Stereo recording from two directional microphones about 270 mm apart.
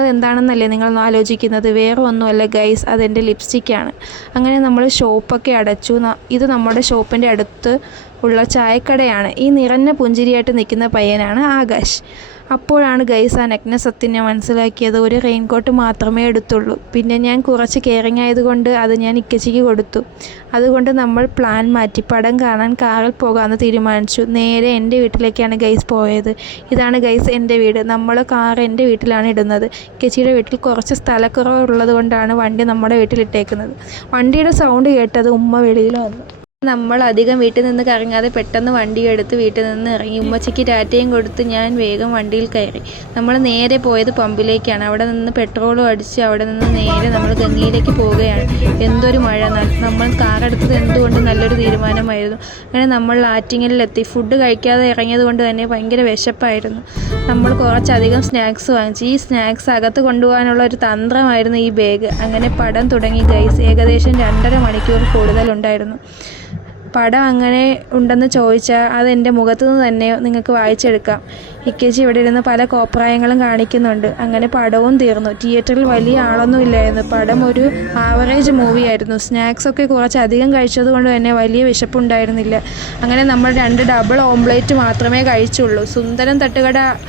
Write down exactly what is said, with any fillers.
എന്താണെന്നല്ലേ നിങ്ങൾ ആലോചിക്കുന്നത്? വേറെ ഒന്നുമല്ല ഗൈസ്, അതെൻ്റെ ലിപ്സ്റ്റിക്കാണ്. അങ്ങനെ നമ്മൾ ഷോപ്പൊക്കെ അടച്ചു. ഇത് നമ്മുടെ ഷോപ്പിൻ്റെ അടുത്ത് ഉള്ള ചായക്കടയാണ്. ഈ നിറഞ്ഞ പുഞ്ചിരിയായിട്ട് നിൽക്കുന്ന പയ്യനാണ് ആകാശ്. അപ്പോഴാണ് ഗൈസ് ആ നഗ്നസത്യം ഞാൻ മനസ്സിലാക്കിയത്. ഒരു റെയിൻകോട്ട് മാത്രമേ എടുത്തുള്ളൂ. പിന്നെ ഞാൻ കുറച്ച് കെയറിങ് ആയതുകൊണ്ട് അത് ഞാൻ ഇക്കച്ചിക്ക് കൊടുത്തു. അതുകൊണ്ട് നമ്മൾ പ്ലാൻ മാറ്റി പടം കാണാൻ കാറിൽ പോകാമെന്ന് തീരുമാനിച്ചു. നേരെ എൻ്റെ വീട്ടിലേക്കാണ് ഗൈസ് പോയത്. ഇതാണ് ഗൈസ് എൻ്റെ വീട്. നമ്മൾ കാർ എൻ്റെ വീട്ടിലാണ് ഇടുന്നത്. ഇക്കച്ചിയുടെ വീട്ടിൽ കുറച്ച് സ്ഥലക്കുറവുള്ളത് കൊണ്ടാണ് വണ്ടി നമ്മുടെ വീട്ടിലിട്ടേക്കുന്നത്. വണ്ടിയുടെ സൗണ്ട് കേട്ടത് ഉമ്മ വെളിയിൽ വന്നു. നമ്മൾ അധികം വീട്ടിൽ നിന്ന് കറങ്ങാതെ പെട്ടെന്ന് വണ്ടി എടുത്ത് വീട്ടിൽ നിന്ന് ഇറങ്ങി. ഉമ്മച്ചിക്ക് ടാറ്റയും കൊടുത്ത് ഞാൻ വേഗം വണ്ടിയിൽ കയറി. നമ്മൾ നേരെ പോയത് പമ്പിലേക്കാണ്. അവിടെ നിന്ന് പെട്രോളും അടിച്ച് അവിടെ നിന്ന് നേരെ നമ്മൾ ഗംഗയിലേക്ക് പോവുകയാണ്. എന്തൊരു മഴ! നമ്മൾ കാറെടുത്തത് എന്തുകൊണ്ട് നല്ലൊരു തീരുമാനമായിരുന്നു. അങ്ങനെ നമ്മൾ ആറ്റിങ്ങലിലെത്തി. ഫുഡ് കഴിക്കാതെ ഇറങ്ങിയത് കൊണ്ട് തന്നെ ഭയങ്കര വിശപ്പായിരുന്നു. നമ്മൾ കുറച്ചധികം സ്നാക്സ് വാങ്ങിച്ചു. ഈ സ്നാക്സ് അകത്ത് കൊണ്ടുപോകാനുള്ള ഒരു തന്ത്രമായിരുന്നു ഈ ബാഗ്. അങ്ങനെ പടം തുടങ്ങി ഗൈസ്. ഏകദേശം രണ്ടര മണിക്കൂർ കൂടുതലുണ്ടായിരുന്നു. പടം അങ്ങനെ ഉണ്ടെന്ന് ചോദിച്ചാൽ അതെൻ്റെ മുഖത്തു നിന്ന് തന്നെ നിങ്ങൾക്ക് വായിച്ചെടുക്കാം. ഇക്കച്ചി ഇവിടെ ഇരുന്ന് പല കോപ്രായങ്ങളും കാണിക്കുന്നുണ്ട്. അങ്ങനെ പടവും തീർന്നു. തിയേറ്ററിൽ വലിയ ആളൊന്നും ഇല്ലായിരുന്നു. പടം ഒരു ആവറേജ് മൂവിയായിരുന്നു. സ്നാക്സൊക്കെ കുറച്ചധികം കഴിച്ചതുകൊണ്ട് തന്നെ വലിയ വിശപ്പുണ്ടായിരുന്നില്ല. അങ്ങനെ നമ്മൾ രണ്ട് ഡബിൾ ഓംപ്ലേറ്റ് മാത്രമേ കഴിച്ചുള്ളൂ. സുന്ദരം തട്ടുകട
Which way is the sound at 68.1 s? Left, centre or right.
Right.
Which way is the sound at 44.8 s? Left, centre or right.
Right.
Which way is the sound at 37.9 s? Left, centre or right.
Right.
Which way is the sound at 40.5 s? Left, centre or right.
Right.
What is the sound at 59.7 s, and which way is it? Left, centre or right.
Speech, right.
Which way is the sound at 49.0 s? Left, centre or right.
Right.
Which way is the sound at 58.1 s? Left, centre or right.
Right.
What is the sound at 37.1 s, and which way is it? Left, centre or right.
Speech, right.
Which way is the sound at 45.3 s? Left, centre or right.
Right.